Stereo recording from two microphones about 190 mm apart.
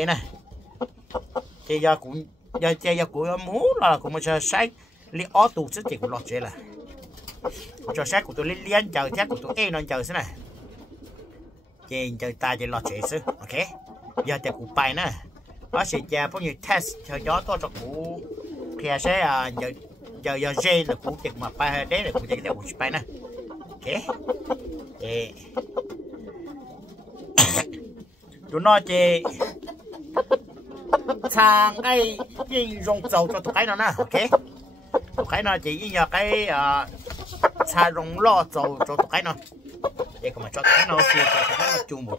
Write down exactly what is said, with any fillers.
đây này thì giờ cũng giờ chơi giờ của mũ là cũng một sai li ó tụ rất chỉ của lọt chơi là cho sai của tôi liên liên chờ chắc của tôi e nó chờ thế này chơi chơi ta chơi lọt chơi xứ ok giờ chơi của bài nè nó sẽ chơi bao nhiêu test cho gió to cho của thì sẽ à giờ giờ giờ dây là của chơi mà bài đấy là của chơi cái của bài nè ok tụi nó chơi sang cái应用做做tụi cái nó nè ok tụi cái nó chỉ như cái xài rong lo做做tụi cái nó vậy còn mà cho cái nó xưa cho cái nó chung một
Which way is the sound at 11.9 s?
Centre (ahead or behind).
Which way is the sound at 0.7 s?
15° left (ahead or behind).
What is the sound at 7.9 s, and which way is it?
Speech, centre (ahead or behind).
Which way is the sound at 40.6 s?
65° left (ahead or behind).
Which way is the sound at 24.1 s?
10° left (ahead or behind).